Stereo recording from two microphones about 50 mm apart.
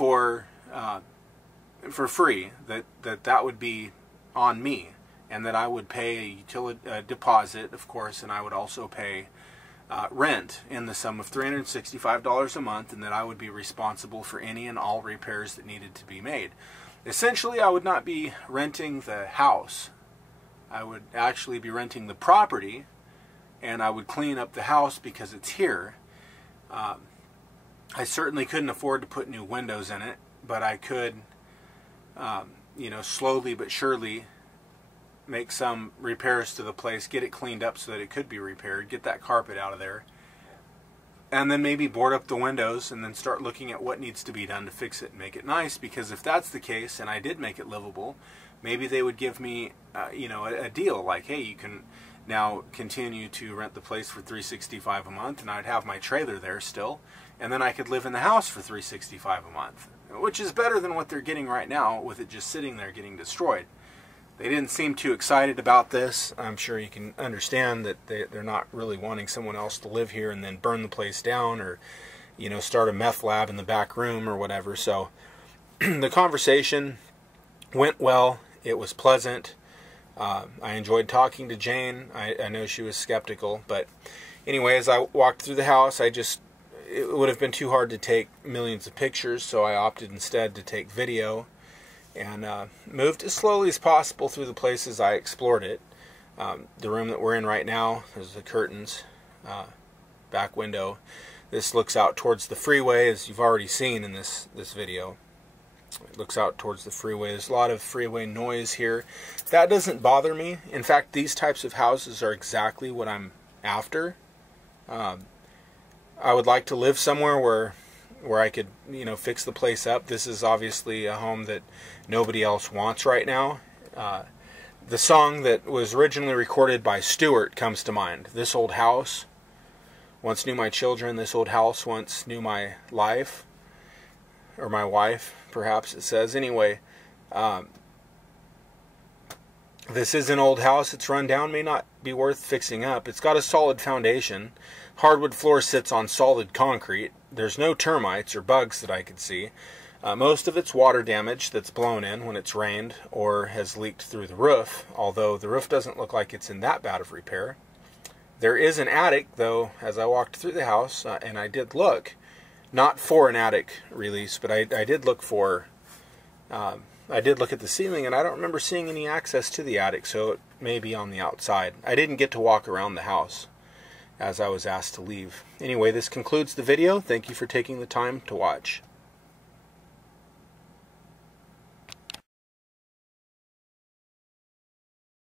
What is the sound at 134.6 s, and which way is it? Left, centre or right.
Speech, centre.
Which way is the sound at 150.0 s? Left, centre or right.
Right.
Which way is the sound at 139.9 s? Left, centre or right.
Centre.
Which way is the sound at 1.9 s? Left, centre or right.
Centre.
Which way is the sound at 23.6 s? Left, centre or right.
Centre.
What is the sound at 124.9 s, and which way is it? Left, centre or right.
Speech, centre.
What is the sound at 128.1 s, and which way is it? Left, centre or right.
Speech, centre.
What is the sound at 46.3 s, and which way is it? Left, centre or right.
Speech, centre.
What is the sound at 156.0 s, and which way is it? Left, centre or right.
Speech, centre.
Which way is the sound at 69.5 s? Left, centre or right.
Centre.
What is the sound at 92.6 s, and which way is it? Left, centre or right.
Speech, centre.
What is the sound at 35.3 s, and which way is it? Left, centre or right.
Speech, centre.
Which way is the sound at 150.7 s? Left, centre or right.
Centre.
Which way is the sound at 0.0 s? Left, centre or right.
Centre.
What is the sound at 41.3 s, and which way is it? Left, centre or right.
Speech, centre.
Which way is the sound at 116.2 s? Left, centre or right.
Centre.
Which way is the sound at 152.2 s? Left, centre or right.
Centre.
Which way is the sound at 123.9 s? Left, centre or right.
Right.